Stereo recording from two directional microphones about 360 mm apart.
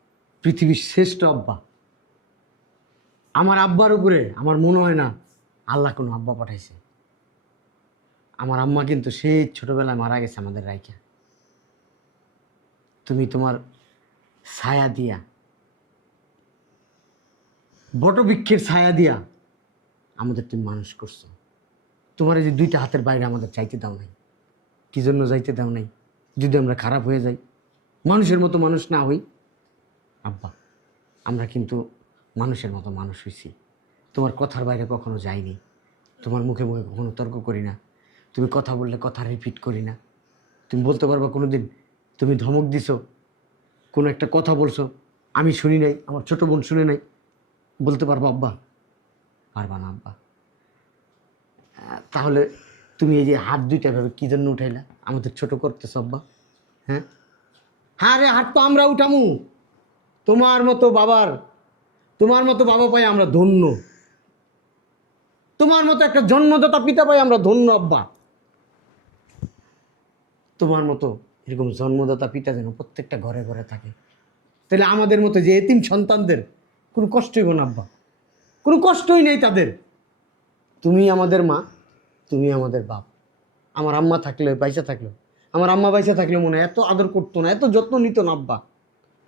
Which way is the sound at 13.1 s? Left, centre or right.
Right.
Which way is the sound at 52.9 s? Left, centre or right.
Right.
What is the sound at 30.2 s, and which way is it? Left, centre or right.
Speech, right.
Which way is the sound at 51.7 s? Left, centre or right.
Right.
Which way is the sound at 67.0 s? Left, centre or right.
Centre.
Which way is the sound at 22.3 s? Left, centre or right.
Right.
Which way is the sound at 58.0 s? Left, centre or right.
Right.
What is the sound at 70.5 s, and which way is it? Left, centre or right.
Speech, right.